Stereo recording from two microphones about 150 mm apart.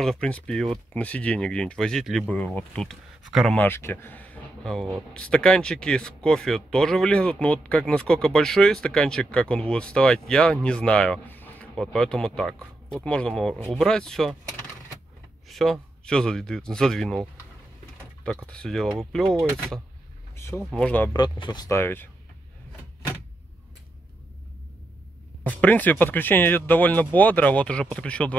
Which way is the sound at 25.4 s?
10° left (ahead or behind).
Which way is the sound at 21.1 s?
30° left (ahead or behind).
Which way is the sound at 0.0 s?
5° left (ahead or behind).